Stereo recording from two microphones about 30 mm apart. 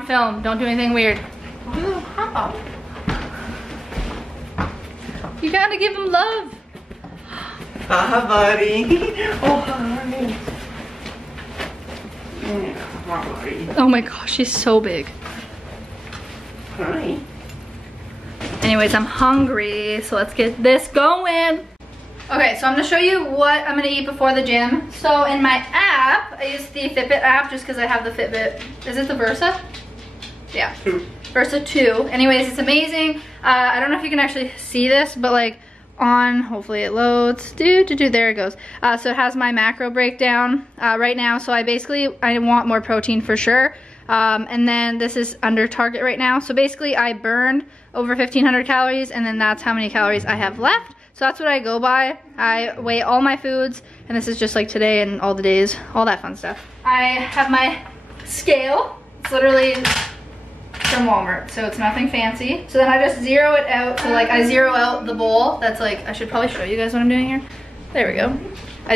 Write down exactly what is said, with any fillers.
Film, don't do anything weird. Pop-up. You gotta give him love. Hi, buddy. Oh, hi. Yeah, oh my gosh, she's so big. Hi. Anyways, I'm hungry, so let's get this going. Okay, so I'm gonna show you what I'm gonna eat before the gym. So in my app, I use the Fitbit app just because I have the Fitbit. Is it the Versa? Yeah, two. Versa two. Anyways, it's amazing. Uh, I don't know if you can actually see this, but like on, hopefully it loads. Do, do, do, there it goes. Uh, so it has my macro breakdown uh, right now. So I basically, I want more protein for sure. Um, and then this is under target right now. So basically I burned over fifteen hundred calories, and then that's how many calories I have left. So that's what I go by. I weigh all my foods, and this is just like today and all the days, all that fun stuff. I have my scale. It's literally from Walmart, so it's nothing fancy. So then I just zero it out. So like I zero out the bowl. That's like, I should probably show you guys what I'm doing here. There we go. I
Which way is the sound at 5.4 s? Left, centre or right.
Right.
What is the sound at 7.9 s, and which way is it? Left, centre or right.
Speech, centre.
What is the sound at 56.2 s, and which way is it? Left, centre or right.
A woman's voice, left.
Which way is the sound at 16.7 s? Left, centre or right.
Centre.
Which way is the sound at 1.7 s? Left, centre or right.
Centre.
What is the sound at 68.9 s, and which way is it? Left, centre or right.
Speech, left.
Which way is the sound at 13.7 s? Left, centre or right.
Right.